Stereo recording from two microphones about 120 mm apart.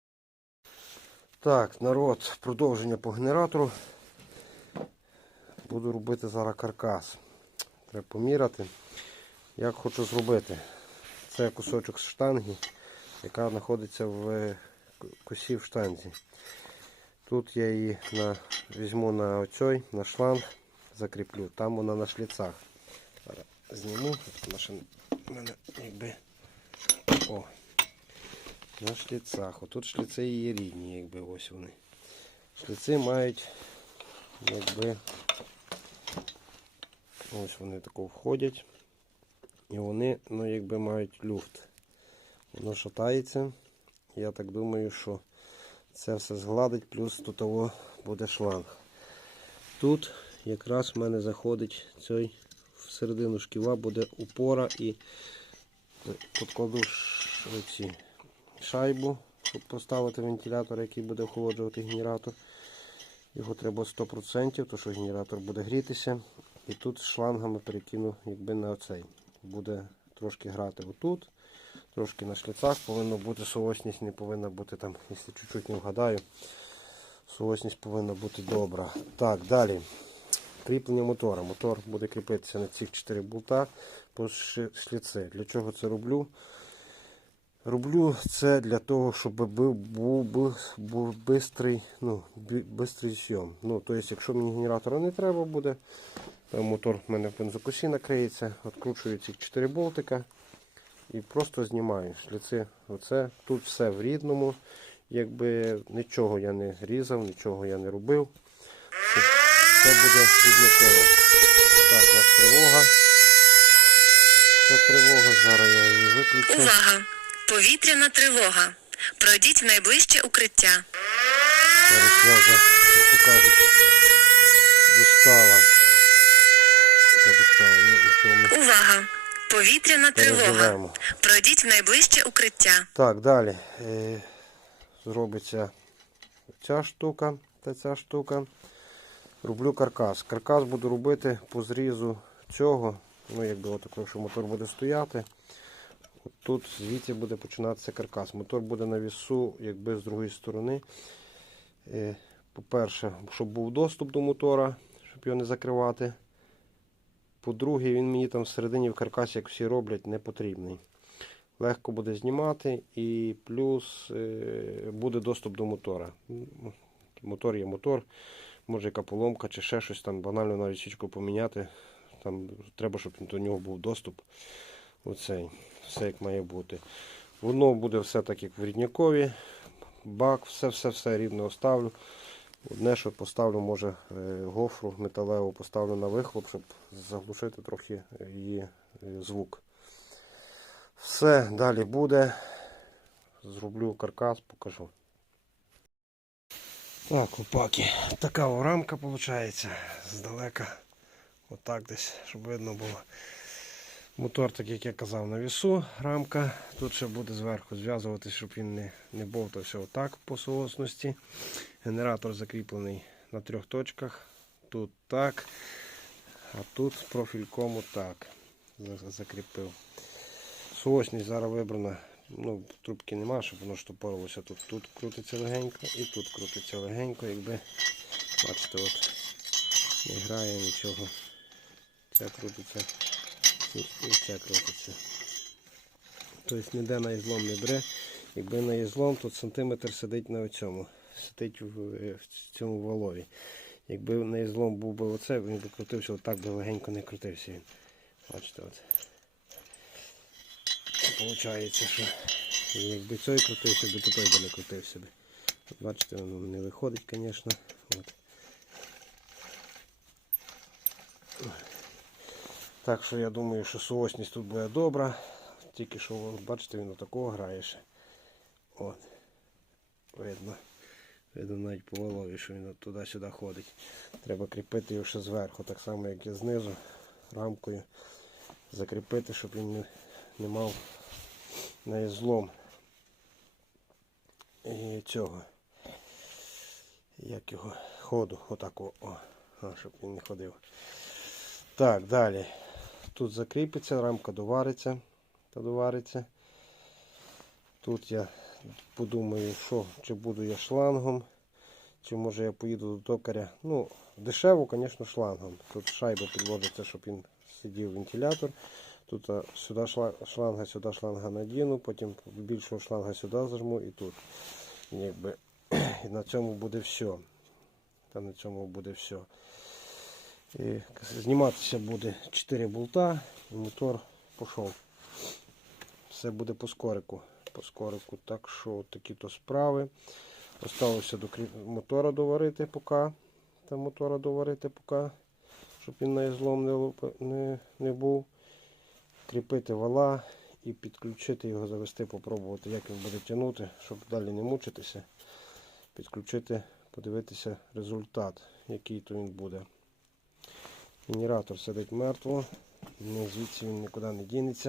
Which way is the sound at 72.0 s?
30° left (ahead or behind).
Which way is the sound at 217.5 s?
5° left (ahead or behind).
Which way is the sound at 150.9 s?
40° left (ahead or behind).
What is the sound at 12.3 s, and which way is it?
Speech, 35° left (ahead or behind).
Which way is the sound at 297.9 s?
35° left (ahead or behind).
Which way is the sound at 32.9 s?
25° left (ahead or behind).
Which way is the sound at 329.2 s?
40° left (ahead or behind).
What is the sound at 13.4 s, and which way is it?
Speech, 15° left (ahead or behind).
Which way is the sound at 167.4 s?
55° left (ahead or behind).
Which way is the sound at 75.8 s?
20° left (ahead or behind).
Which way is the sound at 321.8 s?
25° left (ahead or behind).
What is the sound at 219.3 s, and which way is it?
Snake, 25° left (ahead or behind).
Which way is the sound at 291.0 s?
35° left (ahead or behind).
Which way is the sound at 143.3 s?
40° left (ahead or behind).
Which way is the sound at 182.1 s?
60° left (ahead or behind).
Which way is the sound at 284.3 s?
35° left (ahead or behind).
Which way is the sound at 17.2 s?
30° left (ahead or behind).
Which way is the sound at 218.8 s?
40° left (ahead or behind).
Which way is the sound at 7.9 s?
35° left (ahead or behind).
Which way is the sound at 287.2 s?
35° left (ahead or behind).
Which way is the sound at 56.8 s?
30° left (ahead or behind).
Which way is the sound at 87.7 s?
25° left (ahead or behind).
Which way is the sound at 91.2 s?
15° left (ahead or behind).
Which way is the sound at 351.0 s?
50° left (ahead or behind).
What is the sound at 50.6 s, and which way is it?
Speech, 45° left (ahead or behind).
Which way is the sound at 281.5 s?
40° left (ahead or behind).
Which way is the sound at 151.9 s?
35° left (ahead or behind).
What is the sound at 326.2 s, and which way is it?
Speech, 35° left (ahead or behind).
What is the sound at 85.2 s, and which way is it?
Speech, 30° left (ahead or behind).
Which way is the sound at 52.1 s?
30° left (ahead or behind).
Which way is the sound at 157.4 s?
40° left (ahead or behind).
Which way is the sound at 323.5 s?
40° left (ahead or behind).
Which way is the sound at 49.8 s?
35° left (ahead or behind).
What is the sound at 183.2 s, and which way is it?
Speech, 30° left (ahead or behind).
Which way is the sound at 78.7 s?
35° left (ahead or behind).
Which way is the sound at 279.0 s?
30° left (ahead or behind).